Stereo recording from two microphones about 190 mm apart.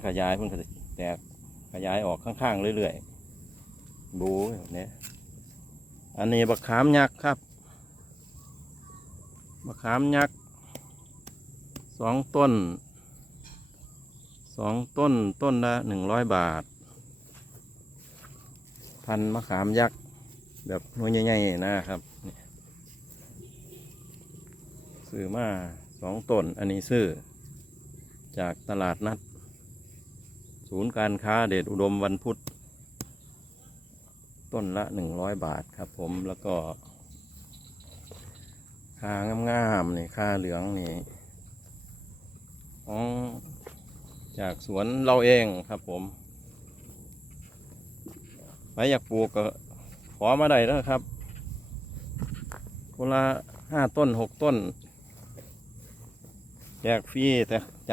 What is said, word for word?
ขยายมันก็จะแตกขยายออกข้างๆเรื่อยๆบูแบบนี้อันนี้บักขามยักษ์ครับบักขามยักษ์สองต้นสองต้นต้นละหนึ่งร้อยบาทพันมะขามยักษ์แบบน้อยใหญ่ๆนะครับซื้อมาสองต้นอันนี้ซื้อจากตลาดนัดศูนย์การค้าเดชอุดมวันพุธต้นละหนึ่งร้อยบาทครับผมแล้วก็คางามๆนี่คาเหลืองนี่ของจากสวนเราเองครับผมใครอยากปลูกก็ขอมาได้แล้วครับคนละห้าต้นหกต้นแจกฟรีแต่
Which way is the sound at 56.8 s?
10° left (ahead or behind).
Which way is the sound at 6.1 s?
10° left (ahead or behind).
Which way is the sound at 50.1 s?
5° left (ahead or behind).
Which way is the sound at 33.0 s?
35° right (ahead or behind).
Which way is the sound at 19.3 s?
20° left (ahead or behind).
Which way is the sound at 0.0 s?
10° left (ahead or behind).